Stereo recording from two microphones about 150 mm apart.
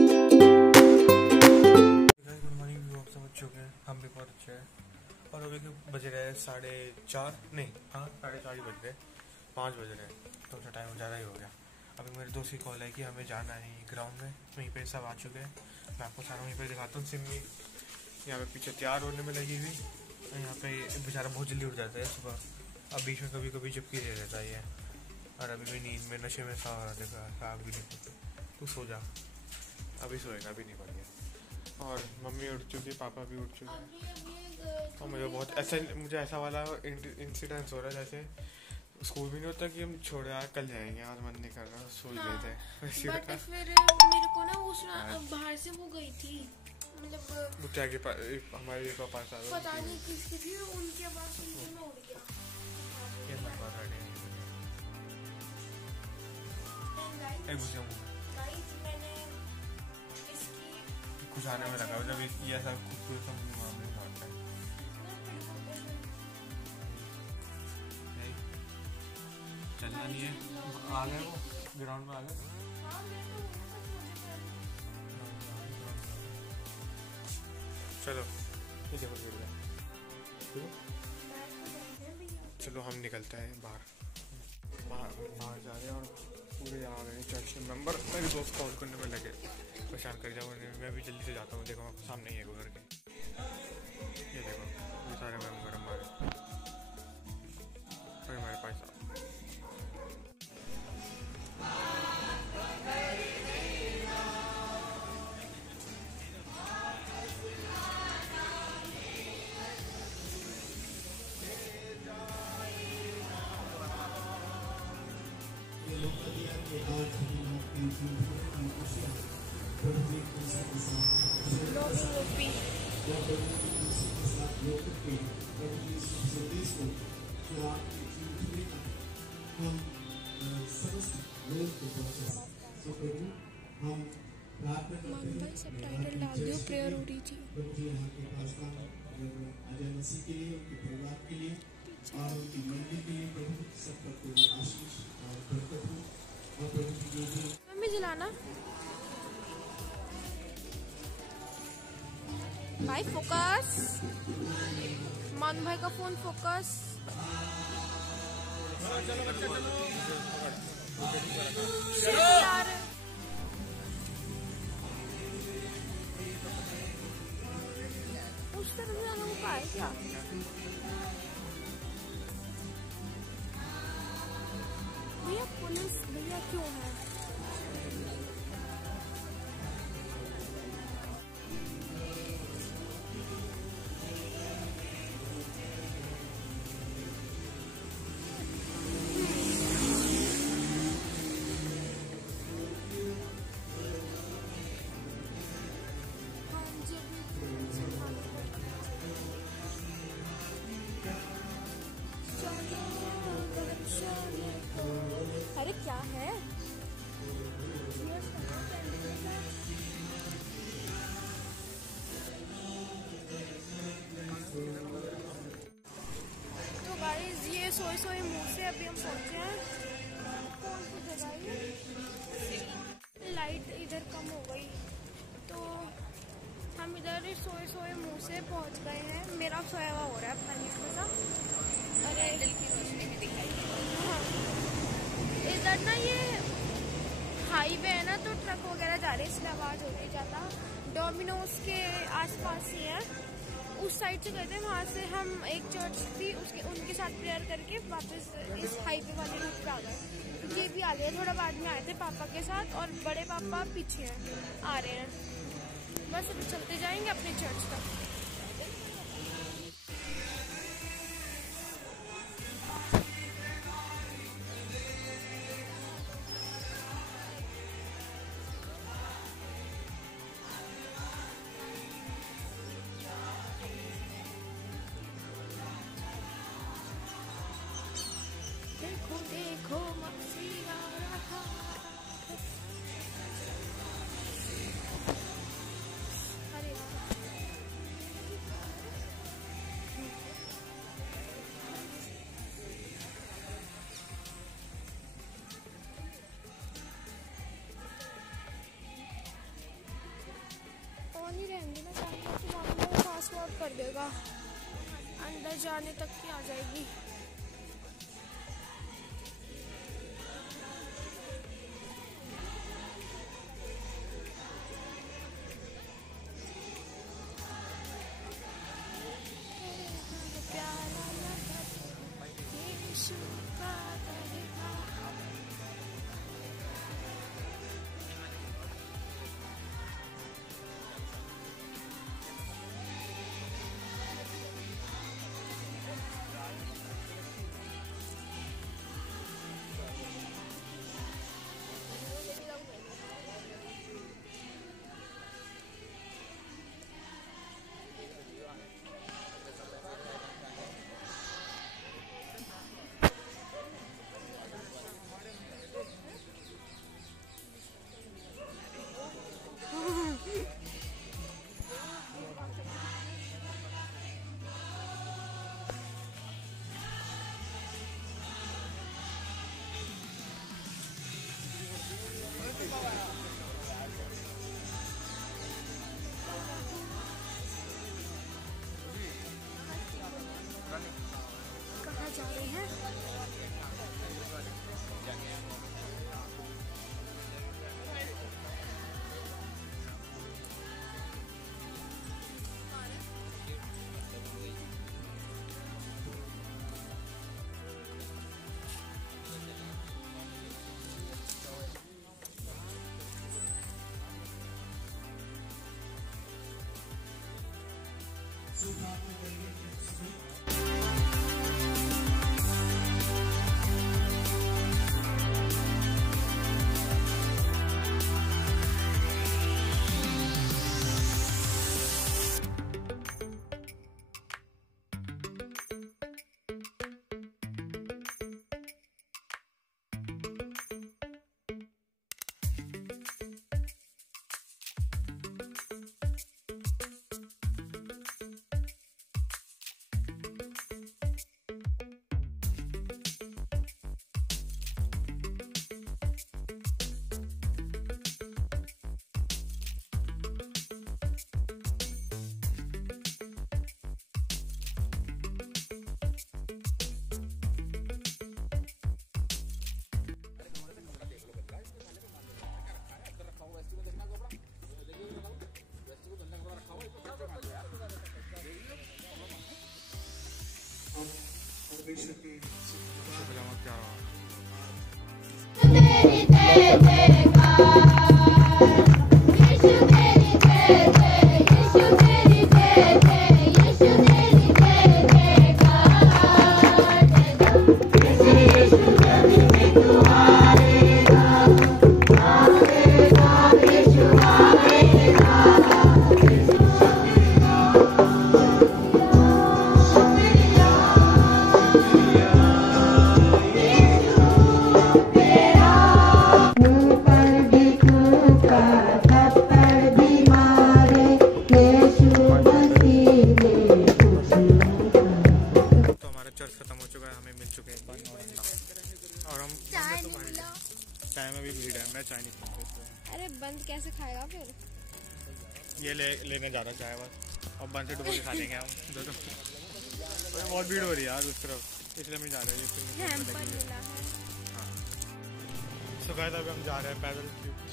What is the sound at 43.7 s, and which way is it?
Music, 65° left (ahead or behind).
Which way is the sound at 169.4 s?
10° left (ahead or behind).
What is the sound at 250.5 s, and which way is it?
Speech, 20° left (ahead or behind).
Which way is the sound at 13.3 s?
5° left (ahead or behind).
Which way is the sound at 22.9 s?
Centre (ahead or behind).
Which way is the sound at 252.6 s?
5° right (ahead or behind).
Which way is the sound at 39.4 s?
15° left (ahead or behind).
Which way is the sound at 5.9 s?
10° left (ahead or behind).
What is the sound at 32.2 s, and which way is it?
Speech, centre (ahead or behind).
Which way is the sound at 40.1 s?
5° left (ahead or behind).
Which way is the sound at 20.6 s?
10° left (ahead or behind).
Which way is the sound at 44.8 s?
35° right (ahead or behind).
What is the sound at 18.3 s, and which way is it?
Speech, 10° left (ahead or behind).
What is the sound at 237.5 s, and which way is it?
Speech, 10° right (ahead or behind).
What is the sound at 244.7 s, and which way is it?
Speech, 5° right (ahead or behind).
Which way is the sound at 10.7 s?
10° left (ahead or behind).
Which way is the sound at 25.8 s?
15° left (ahead or behind).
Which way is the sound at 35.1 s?
Centre (ahead or behind).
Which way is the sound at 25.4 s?
Centre (ahead or behind).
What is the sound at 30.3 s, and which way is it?
Speech, centre (ahead or behind).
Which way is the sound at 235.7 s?
10° right (ahead or behind).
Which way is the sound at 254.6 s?
5° right (ahead or behind).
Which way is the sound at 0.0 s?
5° right (ahead or behind).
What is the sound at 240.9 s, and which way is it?
Speech, 15° right (ahead or behind).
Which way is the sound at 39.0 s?
Centre (ahead or behind).